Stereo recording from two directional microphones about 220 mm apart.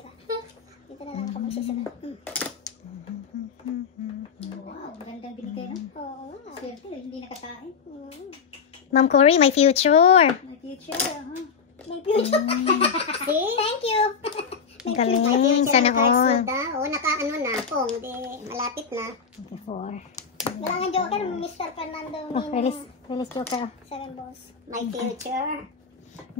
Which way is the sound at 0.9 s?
25° left (ahead or behind).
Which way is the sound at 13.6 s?
25° left (ahead or behind).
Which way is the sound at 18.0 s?
10° right (ahead or behind).